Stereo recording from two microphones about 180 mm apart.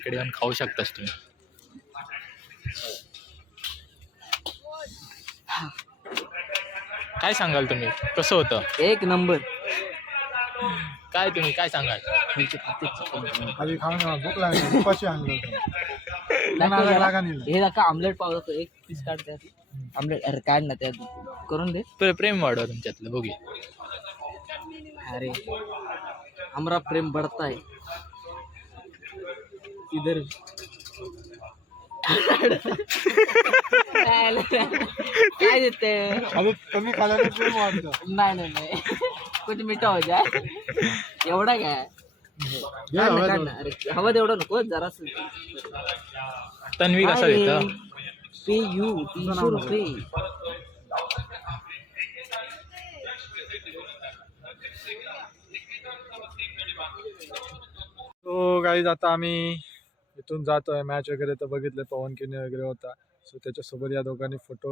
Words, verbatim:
इकडे येऊन खाऊ शकतास तुम्ही. काय सांगाल तुम्ही, कसं होतं? एक नंबर. काय तुम्ही काय सांगाल? आधी खाऊन भूक लागली, उपाशी आणलं हे का आमलेट पावतो एक पीस काढते आमलेट. अरे काढ ना त्यात करून दे. प्रेम वाढवा तुमच्यातलं बघूया. अरे हमारा प्रेम बढ़ता है इधर. काय देते कमी खाल्याने प्रेम वाढतं. नाही नाही नाही कुछ मीठा हो जाए. एवढा काय हवा तेवढं नको जरा. तन्वी कसा देता? पे यू तीनशे रुपये. तो गाईज आता आम्ही इथून जातोय. मॅच वगैरे तर बघितलं, पवन किनी वगैरे होता. सो त्याच्यासोबत या दोघांनी फोटो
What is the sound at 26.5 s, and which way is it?
Speech, 10° left (ahead or behind).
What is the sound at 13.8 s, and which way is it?
Speech, 5° left (ahead or behind).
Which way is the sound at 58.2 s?
Centre (ahead or behind).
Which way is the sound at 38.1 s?
20° left (ahead or behind).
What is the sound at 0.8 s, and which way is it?
A man's voice, 20° right (ahead or behind).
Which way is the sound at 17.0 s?
Centre (ahead or behind).